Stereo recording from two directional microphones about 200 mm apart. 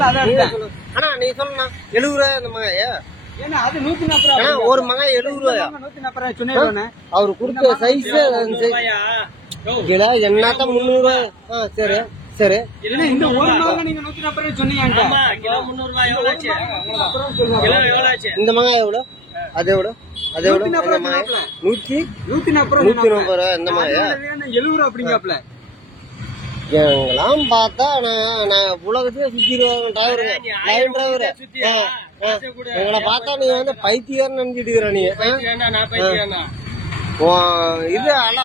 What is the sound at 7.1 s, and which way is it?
Speech, 20° right (ahead or behind).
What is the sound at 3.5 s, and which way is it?
A woman's voice, 35° left (ahead or behind).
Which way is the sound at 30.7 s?
30° right (ahead or behind).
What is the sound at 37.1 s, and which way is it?
Speech, 10° right (ahead or behind).